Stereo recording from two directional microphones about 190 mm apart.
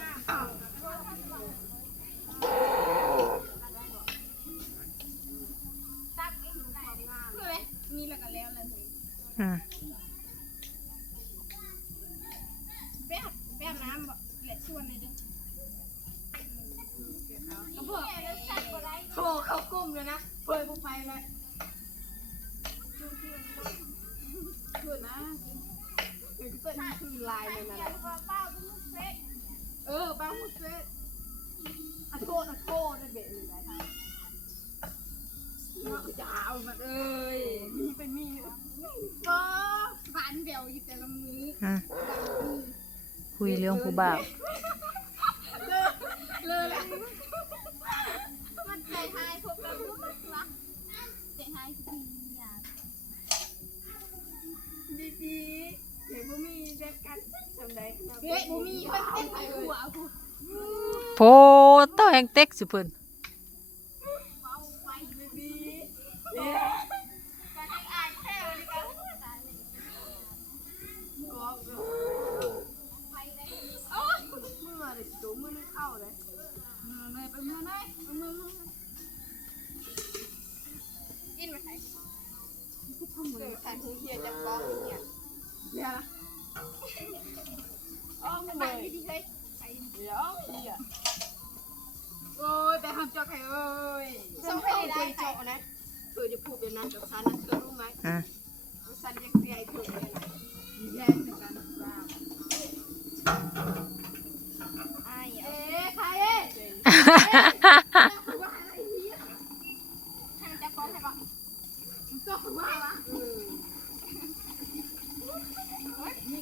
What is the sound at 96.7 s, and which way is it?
Speech, 20° right (ahead or behind).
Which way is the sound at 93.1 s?
15° right (ahead or behind).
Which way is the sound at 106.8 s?
10° right (ahead or behind).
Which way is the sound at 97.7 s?
15° right (ahead or behind).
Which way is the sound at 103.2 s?
15° right (ahead or behind).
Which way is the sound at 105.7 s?
15° right (ahead or behind).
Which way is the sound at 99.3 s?
15° right (ahead or behind).